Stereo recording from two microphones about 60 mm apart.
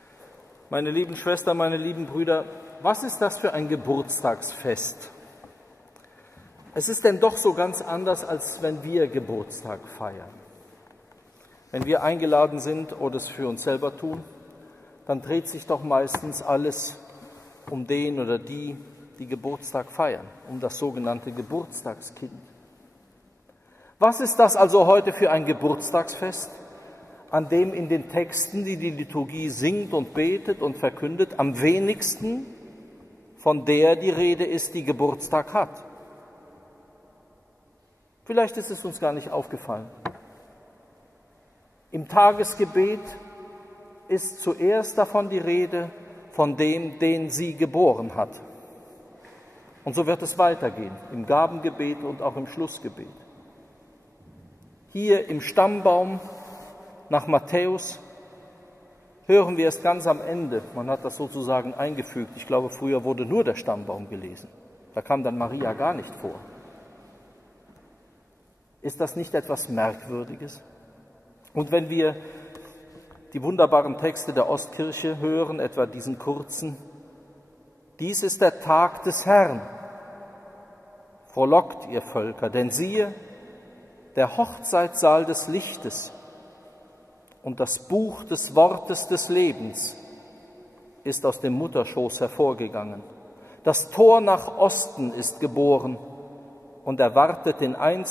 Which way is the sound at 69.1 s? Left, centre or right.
Left.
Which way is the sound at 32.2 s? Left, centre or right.
Left.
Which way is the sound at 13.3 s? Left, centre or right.
Left.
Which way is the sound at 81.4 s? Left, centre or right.
Left.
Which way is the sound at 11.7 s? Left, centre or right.
Left.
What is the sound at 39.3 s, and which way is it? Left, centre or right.
Speech, left.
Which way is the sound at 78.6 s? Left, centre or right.
Left.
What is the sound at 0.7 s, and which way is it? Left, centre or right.
Speech, left.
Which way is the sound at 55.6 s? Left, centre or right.
Left.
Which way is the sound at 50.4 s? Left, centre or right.
Left.